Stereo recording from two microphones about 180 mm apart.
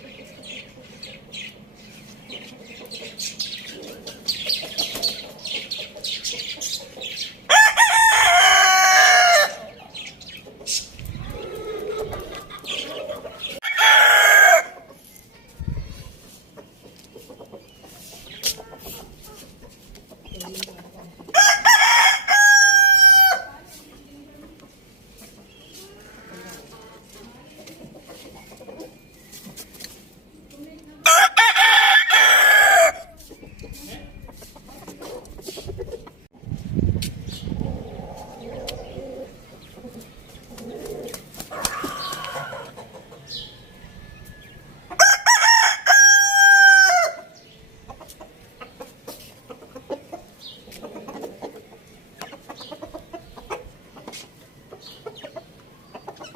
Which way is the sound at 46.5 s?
5° right (ahead or behind).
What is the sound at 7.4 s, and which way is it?
Chicken, 5° right (ahead or behind).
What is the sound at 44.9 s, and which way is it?
Chicken, 15° right (ahead or behind).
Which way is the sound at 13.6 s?
10° right (ahead or behind).